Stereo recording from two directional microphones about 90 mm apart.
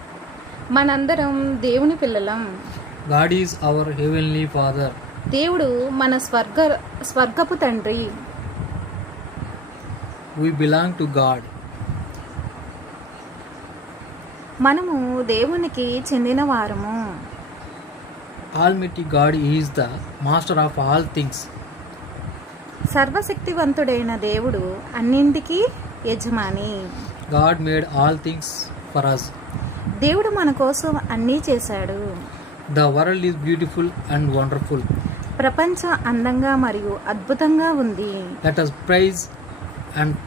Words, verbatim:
మనందరం దేవుని పిల్లలం. God is our heavenly Father. దేవుడు మన స్వర్గ స్వర్గపు తండ్రి. We belong to God. మనము దేవునికి చెందిన వారము. Almighty God is the master of all things. సర్వశక్తివంతుడైన దేవుడు అన్నింటికీ యజమాని. God made all things for us. దేవుడు మన కోసం అన్నీ చేశాడు. The world is beautiful and wonderful. ప్రపంచం అందంగా మరియు అద్భుతంగా ఉంది. Let us praise and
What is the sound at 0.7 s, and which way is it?
A woman's voice, 50° right (ahead or behind).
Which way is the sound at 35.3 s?
30° right (ahead or behind).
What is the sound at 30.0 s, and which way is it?
Speech, 30° right (ahead or behind).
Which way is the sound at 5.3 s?
50° right (ahead or behind).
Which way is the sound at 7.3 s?
30° right (ahead or behind).